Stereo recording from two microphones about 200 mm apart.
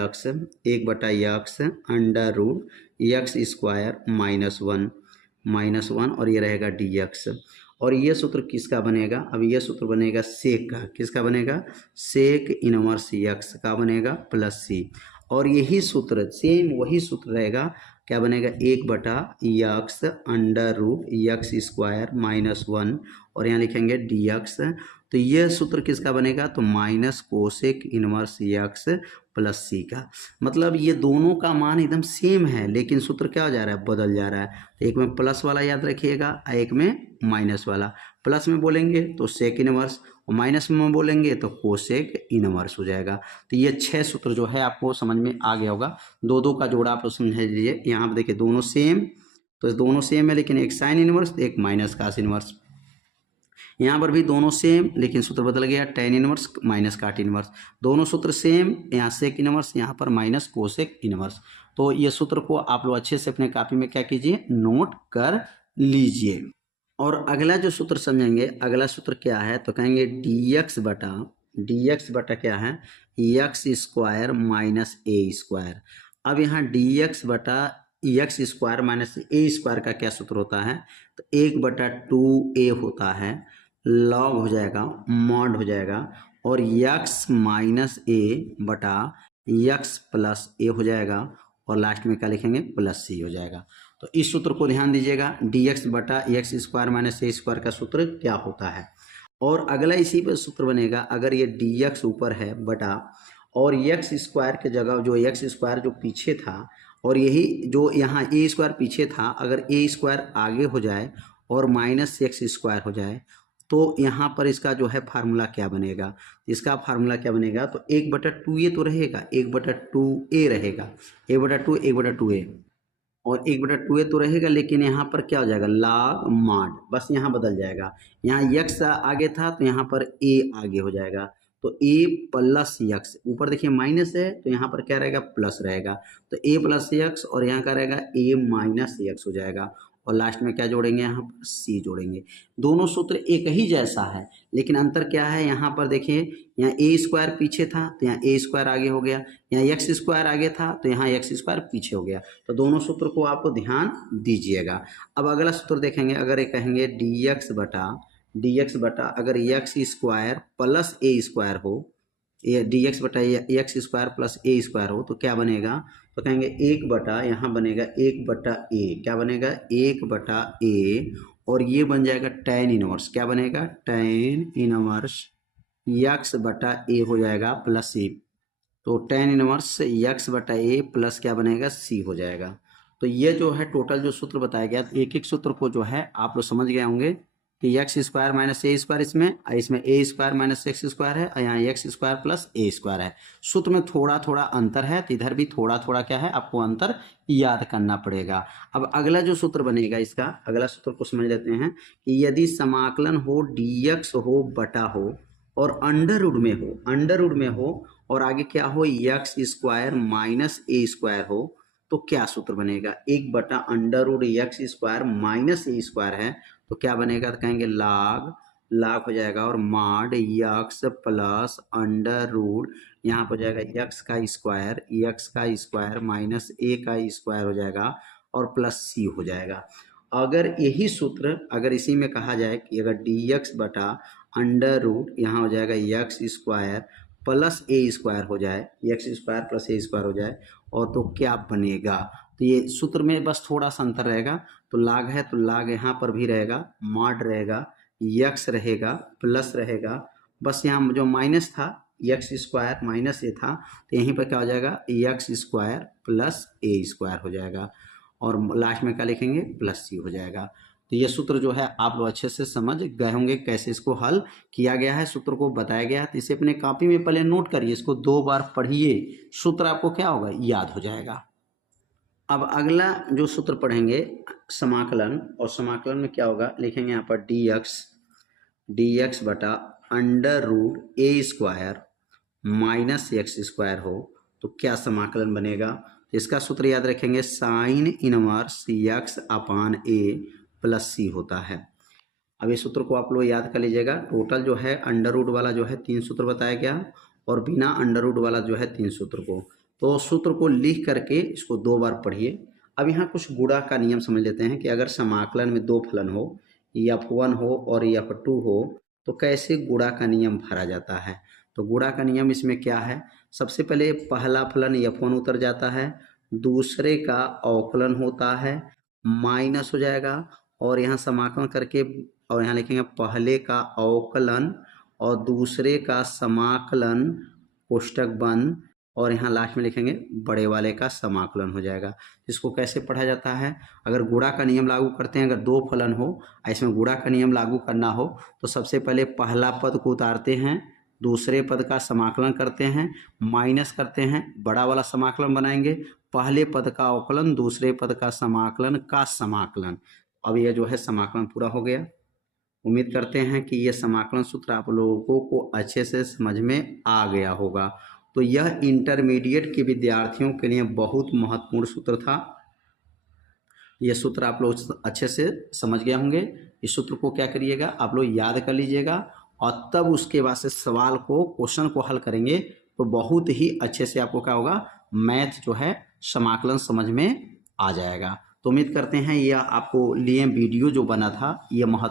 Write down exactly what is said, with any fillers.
X एक बटा x under root x square minus one minus one और ये रहेगा डी एक्स। और ये सूत्र किसका बनेगा? अब ये सूत्र बनेगा सेक का। किसका बनेगा? सेक इनवर्स एक्स का बनेगा प्लस सी। और यही सूत्र सेम वही सूत्र रहेगा, क्या बनेगा? एक बटा x under root x square minus one और यहाँ लिखेंगे डी एक्स। तो यह सूत्र किसका बनेगा? तो minus cosec inverse x plus सी का। मतलब ये दोनों का मान एकदम सेम है लेकिन सूत्र क्या हो जा रहा है? बदल जा रहा है। तो एक में प्लस वाला याद रखिएगा, एक में माइनस वाला। प्लस में बोलेंगे तो सेक इनवर्स और माइनस में बोलेंगे तो कोसेक इनवर्स हो जाएगा। तो ये छह सूत्र जो है आपको समझ में आ गया होगा। दो दो का जोड़ा आप लोग समझ लीजिए। यहाँ पर देखिए दोनों सेम, तो दोनों सेम है लेकिन एक साइन इनवर्स एक माइनस कास इनवर्स। यहाँ पर भी दोनों सेम लेकिन सूत्र बदल गया, टेन इनवर्स माइनस काट इनवर्स। दोनों सूत्र सेम, यहाँ सेक इनवर्स यहाँ पर माइनस कोसेक इनवर्स। तो ये सूत्र को आप लोग अच्छे से अपने कॉपी में क्या कीजिए? नोट कर लीजिए। और अगला जो सूत्र समझेंगे, अगला सूत्र क्या है? तो कहेंगे डी एक्स बटा डी एक्स बटा क्या है? एक्स स्क्वायर माइनस ए स्क्वायर। अब यहाँ डी एक्स बटा एक्स स्क्वायर माइनस ए स्क्वायर का क्या सूत्र होता है? तो एक बटा टू ए होता है, लॉग हो जाएगा, मॉड हो जाएगा और एक्स माइनस ए बटा एक्स प्लस ए हो जाएगा और लास्ट में क्या लिखेंगे? प्लस सी हो जाएगा। तो इस सूत्र को ध्यान दीजिएगा, डी एक्स बटा एक्स स्क्वायर माइनस ए स्क्वायर का सूत्र क्या होता है। और अगला इसी पर सूत्र बनेगा, अगर ये डी एक्स ऊपर है बटा और एक्स स्क्वायर के जगह जो एक्स स्क्वायर जो पीछे था और यही जो यहाँ ए स्क्वायर पीछे था, अगर ए स्क्वायर आगे हो जाए और माइनस एक्स स्क्वायर हो जाए तो यहाँ पर इसका जो है फार्मूला क्या बनेगा? इसका फार्मूला क्या बनेगा? तो एक बटा टू ए तो रहेगा, एक बटा टू ए रहेगा, एक बटा टू एक बटा टू ए और एक बटा टू ए तो रहेगा लेकिन यहाँ पर क्या हो जाएगा? लॉग मॉड, बस यहाँ बदल जाएगा। यहाँ एक्स आगे था तो यहाँ पर ए आगे हो जाएगा। तो ए प्लस एक्स, ऊपर देखिए माइनस है तो यहाँ पर क्या रहेगा? प्लस रहेगा। तो ए प्लस एक्स और यहाँ का रहेगा ए माइनस एक्स हो जाएगा और लास्ट में क्या जोड़ेंगे? यहाँ पर सी जोड़ेंगे। दोनों सूत्र एक ही जैसा है लेकिन अंतर क्या है? यहाँ पर देखिए, यहाँ ए स्क्वायर पीछे था तो यहाँ ए स्क्वायर आगे हो गया, यहाँ एक्स स्क्वायर आगे था तो यहाँ एक्स स्क्वायर पीछे हो गया। तो दोनों सूत्र को आपको ध्यान दीजिएगा। अब अगला सूत्र देखेंगे, अगर ये कहेंगे डी एक्स बटा डी एक्स बटा अगर एक्स स्क्वायर प्लस ए स्क्वायर हो, ये डी एक्स बटा एक्स स्क्वायर प्लस ए स्क्वायर हो तो क्या बनेगा? तो कहेंगे एक बटा, यहाँ बनेगा एक बटा ए, क्या बनेगा? एक बटा ए और ये बन जाएगा टेन इनवर्स, क्या बनेगा? टेन इनवर्स एक्स बटा ए हो जाएगा प्लस सी। तो टेन इनवर्स एक्स बटा ए प्लस क्या बनेगा? सी हो जाएगा। तो ये जो है टोटल जो सूत्र बताया गया, एक एक सूत्र को जो है आप लोग समझ गए होंगे कि एक्स स्क्वायर माइनस ए स्क्वायर इसमें इसमें ए स्क्वायर माइनस एक्स स्क्वायर है और यहाँ एक्स स्क्वायर प्लस ए स्क्वायर है। सूत्र में थोड़ा थोड़ा अंतर है तो इधर भी थोड़ा थोड़ा क्या है आपको अंतर याद करना पड़ेगा। अब अगला जो सूत्र बनेगा इसका, अगला सूत्र को समझ लेते हैं कि यदि समाकलन हो डीएक्स हो बटा हो और अंडर रूट में हो, अंडर रूट में हो और आगे क्या हो एक्स स्क्वायर माइनस ए स्क्वायर हो, तो क्या सूत्र बनेगा, एक बटा under root x square minus ए स्क्वायर है तो क्या बनेगा, तो कहेंगे लाग लाग हो जाएगा और माड एक्स प्लस अंडर रूट यहाँ पर हो जाएगा एक्स का स्क्वायर, एक्स का स्क्वायर माइनस ए का स्क्वायर हो जाएगा और प्लस सी हो जाएगा। अगर यही सूत्र अगर इसी में कहा जाए कि अगर डी एक्स बटा अंडर रूट यहाँ हो जाएगा एक्स स्क्वायर प्लस ए स्क्वायर हो जाए, एक्स स्क्वायर प्लस ए स्क्वायर हो जाए और तो क्या बनेगा, तो ये सूत्र में बस थोड़ा सा अंतर रहेगा। तो लाग है तो लाग यहाँ पर भी रहेगा, माड रहेगा, यक्स रहेगा, प्लस रहेगा, बस यहाँ जो माइनस था एक्स स्क्वायर माइनस ए था तो यहीं पर क्या हो जाएगा एक्स स्क्वायर प्लस ए स्क्वायर हो जाएगा और लास्ट में क्या लिखेंगे प्लस सी हो जाएगा। तो ये सूत्र जो है आप लोग अच्छे से समझ गए होंगे कैसे इसको हल किया गया है, सूत्र को बताया गया है। तो इसे अपने कॉपी में पहले नोट करिए, इसको दो बार पढ़िए, सूत्र आपको क्या होगा याद हो जाएगा। अब अगला जो सूत्र पढ़ेंगे समाकलन, और समाकलन में क्या होगा लिखेंगे यहाँ पर डी एक्स डी एक्स बटा अंडर रूट ए स्क्वायर माइनस एक्स स्क्वायर हो तो क्या समाकलन बनेगा, तो इसका सूत्र याद रखेंगे साइन इनवर्स एक्स अपान ए प्लस सी होता है। अब इस सूत्र को आप लोग याद कर लीजिएगा। टोटल जो है अंडर रूट वाला जो है तीन सूत्र बताया गया और बिना अंडर रूट वाला जो है तीन सूत्र को, तो सूत्र को लिख करके इसको दो बार पढ़िए। अब यहाँ कुछ गुणा का नियम समझ लेते हैं कि अगर समाकलन में दो फलन हो, एफ वन हो और एफ टू हो, तो कैसे गुणा का नियम भरा जाता है। तो गुणा का नियम इसमें क्या है, सबसे पहले पहला फलन एफ वन उतर जाता है, दूसरे का अवकलन होता है माइनस हो जाएगा और यहाँ समाकलन करके और यहाँ लिखेंगे पहले का अवकलन और दूसरे का समाकलन कोष्टक बंद और यहाँ लास्ट में लिखेंगे बड़े वाले का समाकलन हो जाएगा। इसको कैसे पढ़ा जाता है, अगर गुणा का नियम लागू करते हैं, अगर दो फलन हो इसमें गुणा का नियम लागू करना हो तो सबसे पहले पहला पद को उतारते हैं, दूसरे पद का समाकलन करते हैं, माइनस करते हैं, बड़ा वाला समाकलन बनाएंगे, पहले पद का अवकलन दूसरे पद का समाकलन का समाकलन। अब यह जो है समाकलन पूरा हो गया। उम्मीद करते हैं कि यह समाकलन सूत्र आप लोगों को अच्छे से समझ में आ गया होगा। तो यह इंटरमीडिएट के विद्यार्थियों के लिए बहुत महत्वपूर्ण सूत्र था। यह सूत्र आप लोग अच्छे से समझ गए होंगे। इस सूत्र को क्या करिएगा आप लोग याद कर लीजिएगा और तब उसके बाद से सवाल को क्वेश्चन को हल करेंगे तो बहुत ही अच्छे से आपको क्या होगा मैथ जो है समाकलन समझ में आ जाएगा। तो उम्मीद करते हैं यह आपको लिए वीडियो जो बना था यह महत्व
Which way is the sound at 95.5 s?
45° right (ahead or behind).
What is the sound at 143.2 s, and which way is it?
Speech, 30° right (ahead or behind).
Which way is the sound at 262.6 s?
30° right (ahead or behind).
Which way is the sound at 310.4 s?
55° right (ahead or behind).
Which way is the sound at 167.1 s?
50° right (ahead or behind).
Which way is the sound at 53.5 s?
45° right (ahead or behind).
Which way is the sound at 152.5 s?
50° right (ahead or behind).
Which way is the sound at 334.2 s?
50° right (ahead or behind).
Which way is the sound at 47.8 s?
50° right (ahead or behind).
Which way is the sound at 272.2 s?
50° right (ahead or behind).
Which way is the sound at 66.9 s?
40° right (ahead or behind).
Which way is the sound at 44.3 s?
30° right (ahead or behind).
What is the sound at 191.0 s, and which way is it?
Speech, 40° right (ahead or behind).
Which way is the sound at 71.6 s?
55° right (ahead or behind).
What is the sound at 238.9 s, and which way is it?
Speech, 50° right (ahead or behind).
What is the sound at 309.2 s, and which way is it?
Speech, 55° right (ahead or behind).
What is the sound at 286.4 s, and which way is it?
Speech, 55° right (ahead or behind).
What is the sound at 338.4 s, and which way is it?
Speech, 45° right (ahead or behind).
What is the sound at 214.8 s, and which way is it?
Speech, 55° right (ahead or behind).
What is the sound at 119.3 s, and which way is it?
Speech, 45° right (ahead or behind).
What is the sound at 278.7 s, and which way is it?
Speech, 60° right (ahead or behind).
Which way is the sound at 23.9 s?
55° right (ahead or behind).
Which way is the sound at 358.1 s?
45° right (ahead or behind).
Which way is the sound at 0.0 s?
60° right (ahead or behind).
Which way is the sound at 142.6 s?
35° right (ahead or behind).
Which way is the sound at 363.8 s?
50° right (ahead or behind).